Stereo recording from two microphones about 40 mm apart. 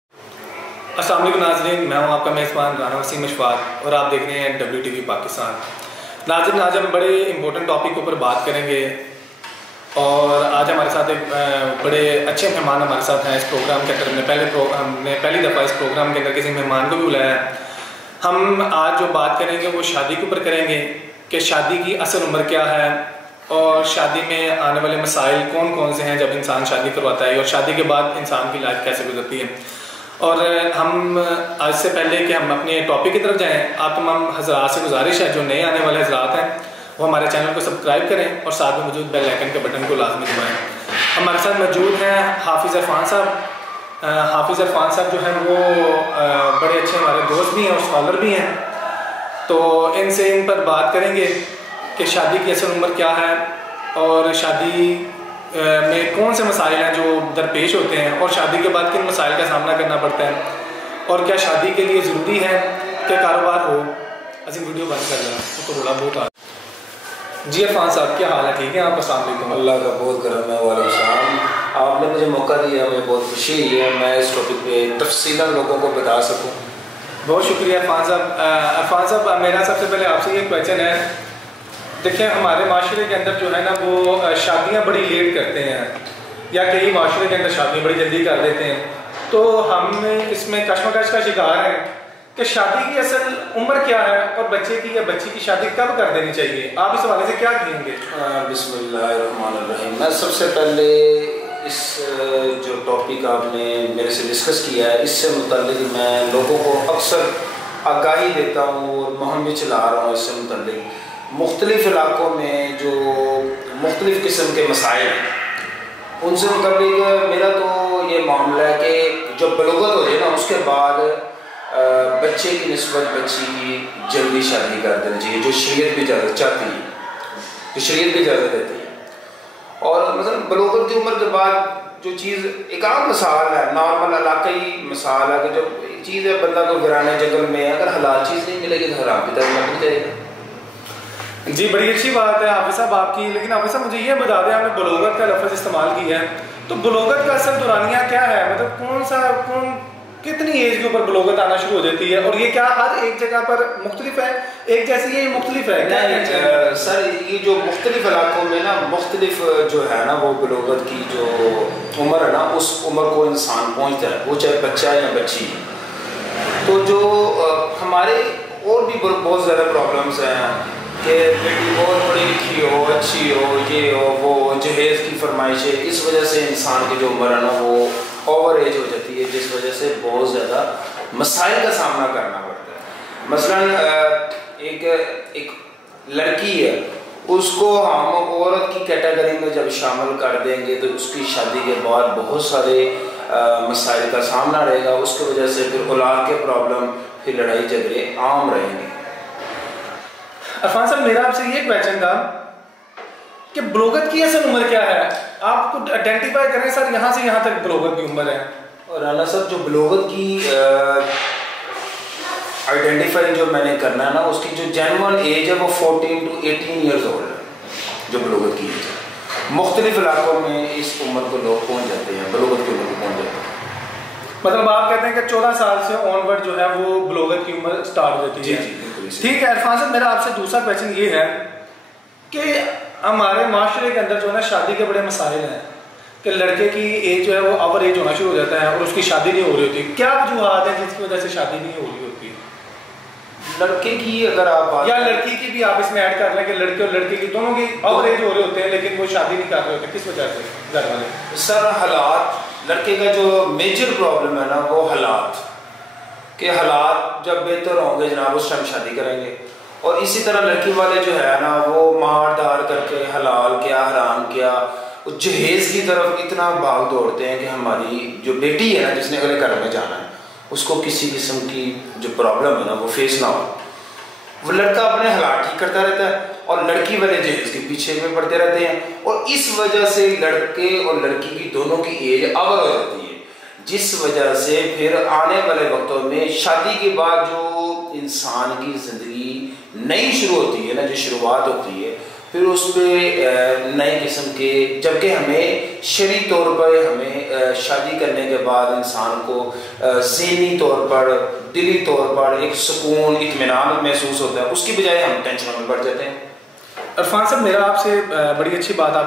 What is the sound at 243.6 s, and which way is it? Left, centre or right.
A man's voice, centre.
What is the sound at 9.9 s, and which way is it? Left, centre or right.
Speech, centre.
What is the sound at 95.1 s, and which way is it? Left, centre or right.
A man's voice, centre.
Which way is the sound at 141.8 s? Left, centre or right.
Left.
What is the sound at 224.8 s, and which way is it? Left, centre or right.
A man's voice, centre.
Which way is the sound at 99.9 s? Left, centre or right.
Centre.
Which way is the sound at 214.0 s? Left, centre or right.
Centre.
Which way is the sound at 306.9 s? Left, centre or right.
Centre.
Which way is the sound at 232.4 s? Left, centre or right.
Centre.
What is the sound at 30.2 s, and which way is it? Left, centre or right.
Mantra, centre.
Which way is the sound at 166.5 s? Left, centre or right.
Centre.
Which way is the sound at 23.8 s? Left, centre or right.
Centre.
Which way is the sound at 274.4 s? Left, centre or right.
Centre.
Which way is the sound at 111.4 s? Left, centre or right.
Centre.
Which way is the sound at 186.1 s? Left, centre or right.
Centre.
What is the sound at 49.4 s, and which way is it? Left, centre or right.
A man's voice, centre.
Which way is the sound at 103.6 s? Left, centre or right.
Centre.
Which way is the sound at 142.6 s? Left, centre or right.
Centre.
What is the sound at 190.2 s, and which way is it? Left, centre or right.
A man's voice, centre.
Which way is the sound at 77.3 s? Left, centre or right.
Left.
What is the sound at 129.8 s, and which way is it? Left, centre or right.
A man's voice, centre.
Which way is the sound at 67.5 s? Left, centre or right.
Centre.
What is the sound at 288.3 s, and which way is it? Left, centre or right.
Speech, centre.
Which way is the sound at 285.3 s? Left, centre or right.
Centre.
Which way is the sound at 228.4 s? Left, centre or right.
Centre.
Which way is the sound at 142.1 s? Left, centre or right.
Centre.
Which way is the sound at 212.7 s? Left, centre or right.
Centre.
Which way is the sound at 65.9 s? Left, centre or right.
Centre.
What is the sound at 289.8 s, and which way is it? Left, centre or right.
Speech, centre.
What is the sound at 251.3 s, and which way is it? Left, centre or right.
A man's voice, centre.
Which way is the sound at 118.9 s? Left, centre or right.
Centre.